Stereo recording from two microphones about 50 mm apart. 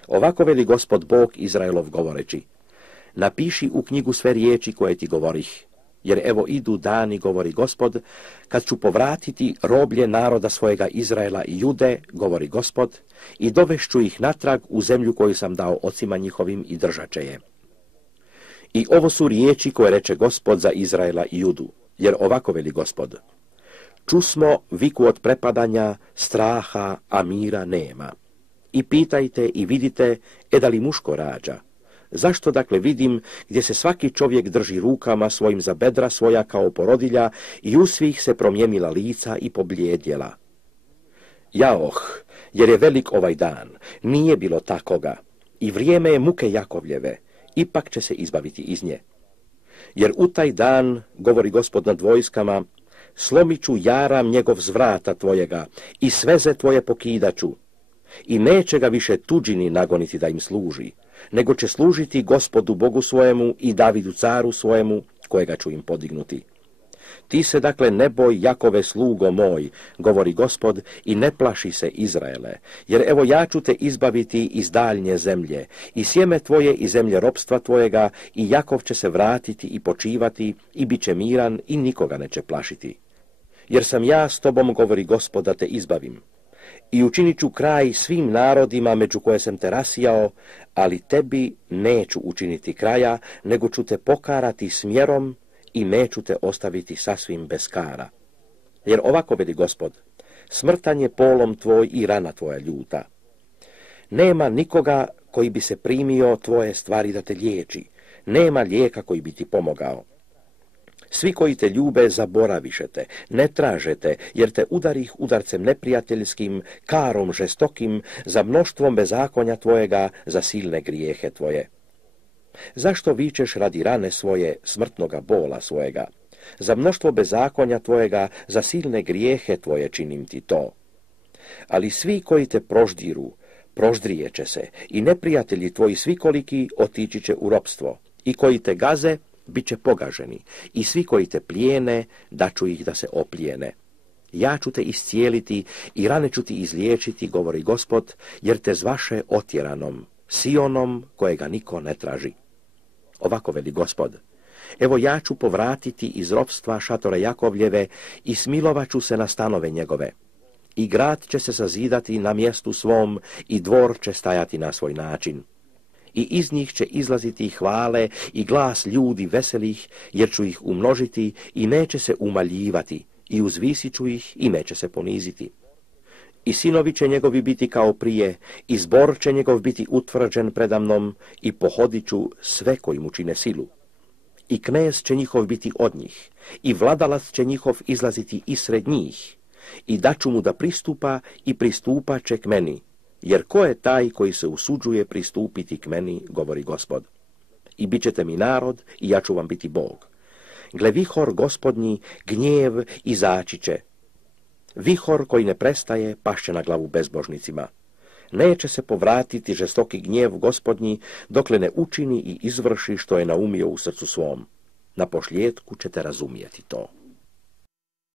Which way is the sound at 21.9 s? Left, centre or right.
Right.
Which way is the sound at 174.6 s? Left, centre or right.
Right.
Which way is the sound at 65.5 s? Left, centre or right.
Right.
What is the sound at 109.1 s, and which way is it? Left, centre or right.
Speech, right.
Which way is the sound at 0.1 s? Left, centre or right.
Right.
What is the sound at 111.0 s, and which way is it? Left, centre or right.
Speech, right.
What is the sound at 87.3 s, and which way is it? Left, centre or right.
Speech, right.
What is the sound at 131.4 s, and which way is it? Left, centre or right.
Speech, right.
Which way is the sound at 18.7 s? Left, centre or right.
Right.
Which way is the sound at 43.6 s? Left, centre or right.
Right.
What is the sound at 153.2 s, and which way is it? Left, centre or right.
Speech, right.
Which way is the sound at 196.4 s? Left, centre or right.
Right.